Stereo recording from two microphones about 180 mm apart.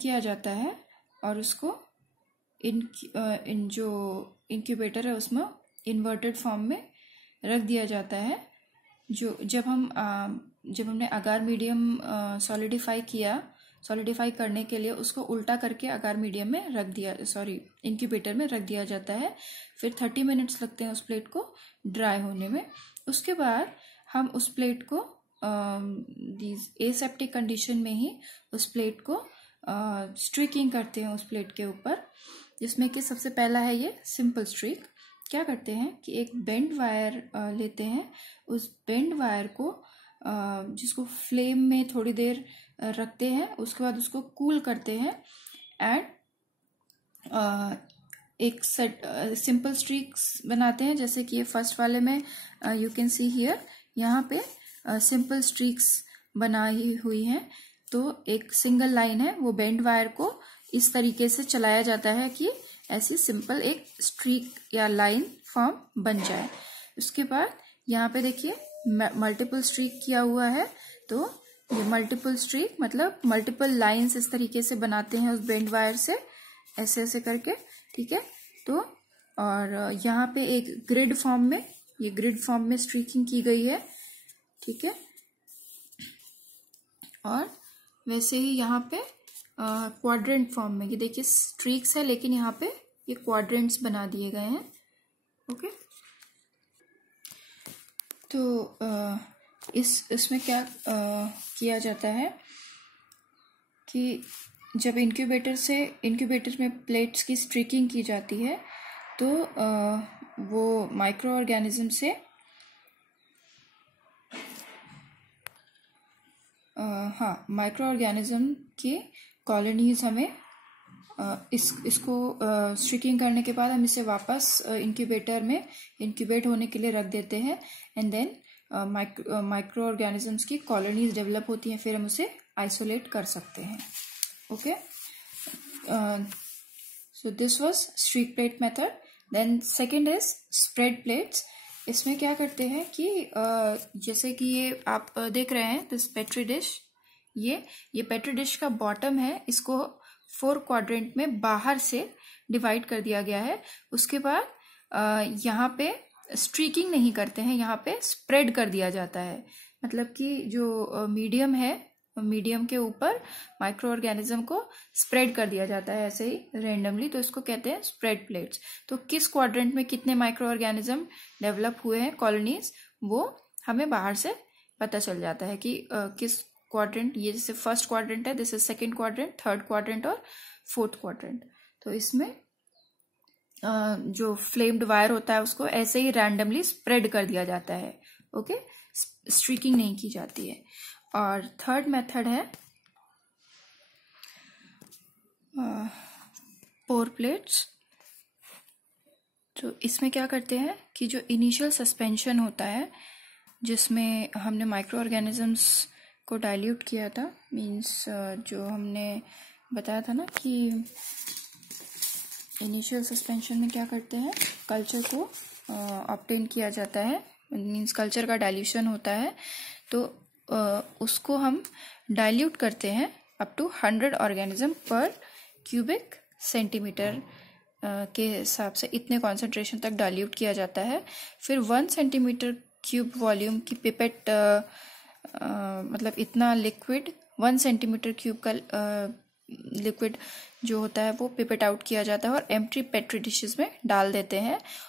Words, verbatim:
किया जाता है और उसको इन इन जो इंक्यूबेटर है उसमें इन्वर्टेड फॉर्म में रख दिया जाता है। जो जब हम आ, जब हमने अगार मीडियम सॉलिडिफाई किया, सॉलिडिफाई करने के लिए उसको उल्टा करके अगार मीडियम में रख दिया, सॉरी इंक्यूबेटर में रख दिया जाता है। फिर थर्टी मिनट्स लगते हैं उस प्लेट को ड्राई होने में। उसके बाद हम उस प्लेट को एसेप्टिक कंडीशन में ही उस प्लेट को स्ट्रिकिंग करते हैं उस प्लेट के ऊपर, जिसमें कि सबसे पहला है ये सिंपल स्ट्रिक। क्या करते हैं कि एक बेंड वायर लेते हैं, उस बेंड वायर को जिसको फ्लेम में थोड़ी देर रखते हैं, उसके बाद उसको कूल करते हैं एंड एक सेट सिंपल स्ट्रिक्स बनाते हैं। जैसे कि ये फर्स्ट वाले में यू कैन सी हियर, यहाँ पे सिंपल स्ट्रिक्स बनाई हुई हैं। तो एक सिंगल लाइन है, वो बेंड वायर को इस तरीके से चलाया जाता है कि ऐसी सिंपल एक स्ट्रीक या लाइन फॉर्म बन जाए। उसके बाद यहाँ पे देखिए मल्टीपल स्ट्रीक किया हुआ है, तो ये मल्टीपल स्ट्रीक मतलब मल्टीपल लाइंस इस तरीके से बनाते हैं उस बेंड वायर से, ऐसे ऐसे करके, ठीक है। तो और यहाँ पे एक ग्रिड फॉर्म में, ये ग्रिड फॉर्म में स्ट्रीकिंग की गई है, ठीक है। और वैसे ही यहाँ पे क्वाड्रेंट फॉर्म में, ये देखिए स्ट्रीक्स है लेकिन यहाँ पे ये क्वाड्रेंट्स बना दिए गए हैं, ओके। तो आ, इस इसमें क्या आ, किया जाता है कि जब इंक्यूबेटर से इंक्यूबेटर में प्लेट्स की स्ट्रीकिंग की जाती है तो आ, वो माइक्रो ऑर्गेनिज्म से आ, हाँ माइक्रो ऑर्गेनिज्म की कॉलोनीज हमें आ, इस इसको स्ट्रीकिंग करने के बाद हम इसे वापस इंक्यूबेटर में इंक्यूबेट होने के लिए रख देते हैं and then micro micro organisms की कॉलोनीज डेवलप होती हैं, फिर हम उसे आइसोलेट कर सकते हैं, okay. So this was streak plate method. Then second is spread plates. इसमें क्या करते हैं कि uh, जैसे कि ये आप देख रहे हैं दिस पेट्री डिश, ये ये पेट्री डिश का बॉटम है, इसको फोर क्वाड्रेंट में बाहर से डिवाइड कर दिया गया है। उसके बाद uh, यहाँ पे स्ट्रीकिंग नहीं करते हैं, यहाँ पे स्प्रेड कर दिया जाता है। मतलब कि जो मीडियम है, मीडियम के ऊपर माइक्रो ऑर्गेनिज्म को स्प्रेड कर दिया जाता है ऐसे ही रेंडमली, तो इसको कहते हैं स्प्रेड प्लेट्स। तो किस क्वाड्रेंट में कितने माइक्रो ऑर्गेनिज्म डेवलप हुए हैं, कॉलोनीज, वो हमें बाहर से पता चल जाता है कि uh, किस क्वाड्रेंट, ये जैसे फर्स्ट क्वाड्रेंट है, this is second quadrant, third quadrant और फोर्थ क्वाड्रेंट। तो इसमें Uh, जो फ्लेम्ड वायर होता है उसको ऐसे ही रैंडमली स्प्रेड कर दिया जाता है, ओके, स्ट्रीकिंग नहीं की जाती है। और थर्ड मेथड है पोर प्लेट्स। तो इसमें क्या करते हैं कि जो इनिशियल सस्पेंशन होता है जिसमें हमने माइक्रो ऑर्गेनिजम्स को डाइल्यूट किया था, मीन्स जो हमने बताया था ना कि इनिशियल सस्पेंशन में क्या करते हैं, कल्चर को ऑब्टेन किया जाता है, मीन्स कल्चर का डाइल्यूशन होता है, तो uh, उसको हम डाइल्यूट करते हैं अप टू हंड्रेड ऑर्गेनिज्म पर क्यूबिक सेंटीमीटर uh, के हिसाब से, इतने कॉन्सेंट्रेशन तक डाइल्यूट किया जाता है। फिर वन सेंटीमीटर क्यूब वॉल्यूम की पिपेट, uh, uh, मतलब इतना लिक्विड, वन सेंटीमीटर क्यूब का uh, लिक्विड जो होता है वो पिपेट आउट किया जाता है और एम्प्टी पेट्री डिशेस में डाल देते हैं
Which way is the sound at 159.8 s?
15° right (ahead or behind).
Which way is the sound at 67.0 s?
25° right (ahead or behind).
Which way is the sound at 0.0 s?
35° right (ahead or behind).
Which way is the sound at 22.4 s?
30° right (ahead or behind).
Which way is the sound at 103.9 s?
70° right (ahead or behind).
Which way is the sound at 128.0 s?
20° right (ahead or behind).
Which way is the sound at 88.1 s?
25° right (ahead or behind).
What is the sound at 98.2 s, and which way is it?
A woman's voice, 20° right (ahead or behind).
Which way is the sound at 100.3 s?
50° right (ahead or behind).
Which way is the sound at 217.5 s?
Centre (ahead or behind).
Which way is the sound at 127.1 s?
35° right (ahead or behind).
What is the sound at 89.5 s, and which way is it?
A woman's voice, 25° right (ahead or behind).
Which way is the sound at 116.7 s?
25° right (ahead or behind).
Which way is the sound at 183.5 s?
25° right (ahead or behind).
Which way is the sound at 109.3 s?
25° right (ahead or behind).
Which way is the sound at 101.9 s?
35° right (ahead or behind).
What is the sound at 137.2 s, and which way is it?
Speech, 20° right (ahead or behind).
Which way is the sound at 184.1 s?
10° right (ahead or behind).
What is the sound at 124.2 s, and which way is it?
Speech, 20° right (ahead or behind).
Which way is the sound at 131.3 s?
25° right (ahead or behind).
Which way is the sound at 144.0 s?
10° right (ahead or behind).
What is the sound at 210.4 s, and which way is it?
Speech, 30° right (ahead or behind).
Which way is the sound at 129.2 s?
20° right (ahead or behind).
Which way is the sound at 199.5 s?
5° right (ahead or behind).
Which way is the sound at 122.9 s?
35° right (ahead or behind).